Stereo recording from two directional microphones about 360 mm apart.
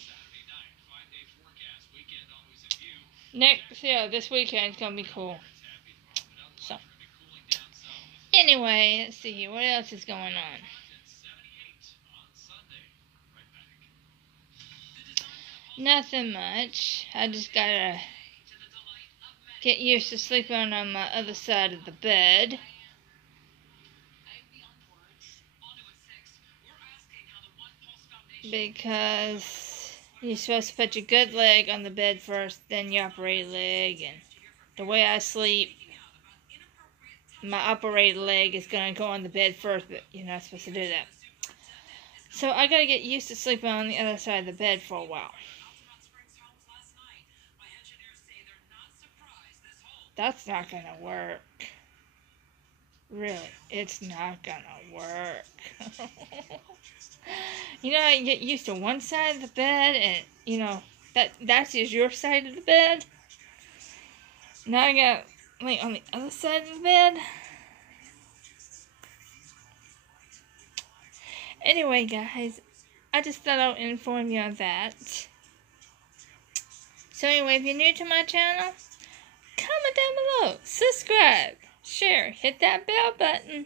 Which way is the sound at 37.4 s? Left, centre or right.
Centre.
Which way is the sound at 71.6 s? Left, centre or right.
Centre.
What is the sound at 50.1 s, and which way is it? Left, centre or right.
A woman's voice, centre.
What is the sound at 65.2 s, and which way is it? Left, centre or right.
A woman's voice, right.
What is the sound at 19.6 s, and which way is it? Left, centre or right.
A woman's voice, centre.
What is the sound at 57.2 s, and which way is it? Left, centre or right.
A woman's voice, centre.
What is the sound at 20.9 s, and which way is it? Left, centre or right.
Speech, centre.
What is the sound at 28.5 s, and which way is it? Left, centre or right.
Speech, centre.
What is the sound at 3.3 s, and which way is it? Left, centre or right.
A woman's voice, centre.